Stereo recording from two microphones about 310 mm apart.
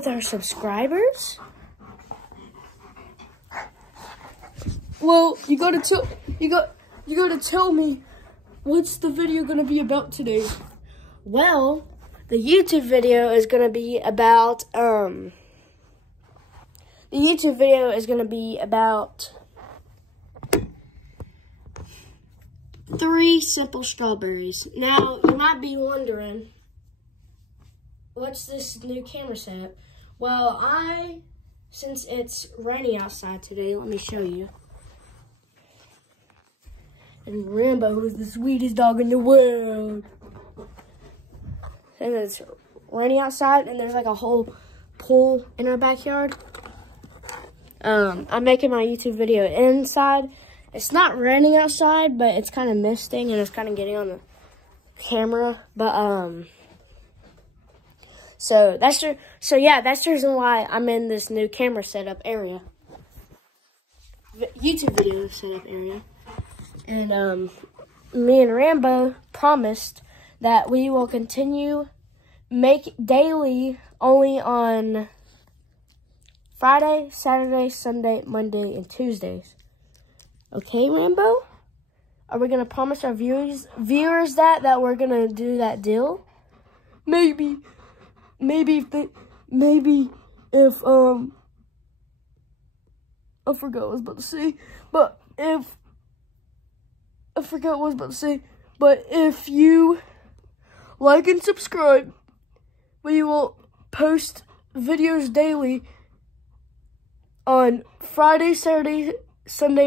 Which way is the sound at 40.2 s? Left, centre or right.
Centre.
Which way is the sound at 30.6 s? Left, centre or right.
Right.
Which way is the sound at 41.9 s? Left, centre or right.
Centre.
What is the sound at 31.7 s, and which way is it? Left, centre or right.
A woman's voice, centre.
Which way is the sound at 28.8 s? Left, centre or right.
Centre.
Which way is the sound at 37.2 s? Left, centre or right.
Centre.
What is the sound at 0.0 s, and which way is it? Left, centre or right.
A woman's voice, centre.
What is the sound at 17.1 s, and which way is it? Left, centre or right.
A woman's voice, centre.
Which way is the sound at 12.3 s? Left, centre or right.
Centre.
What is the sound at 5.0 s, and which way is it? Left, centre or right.
A woman's voice, centre.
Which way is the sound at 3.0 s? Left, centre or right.
Centre.